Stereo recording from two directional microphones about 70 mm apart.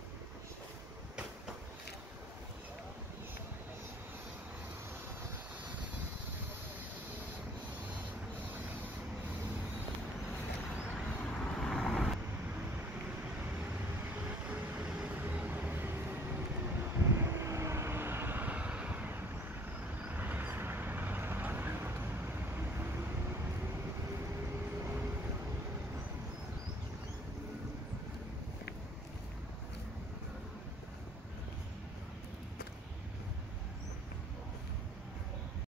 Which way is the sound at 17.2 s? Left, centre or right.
Right.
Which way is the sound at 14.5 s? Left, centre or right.
Centre.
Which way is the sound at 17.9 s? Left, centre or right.
Right.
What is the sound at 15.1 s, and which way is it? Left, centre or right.
Vehicle, right.